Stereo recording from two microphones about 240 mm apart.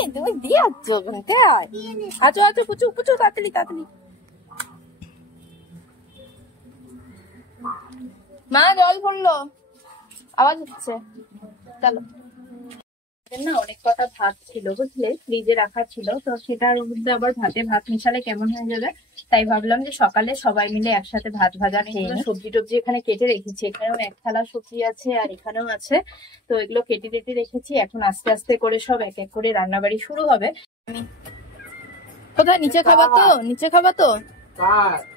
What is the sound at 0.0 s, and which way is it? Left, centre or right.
A woman's voice, centre.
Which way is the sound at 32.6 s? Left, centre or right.
Centre.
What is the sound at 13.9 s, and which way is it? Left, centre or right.
Speech, left.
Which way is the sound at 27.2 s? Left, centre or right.
Centre.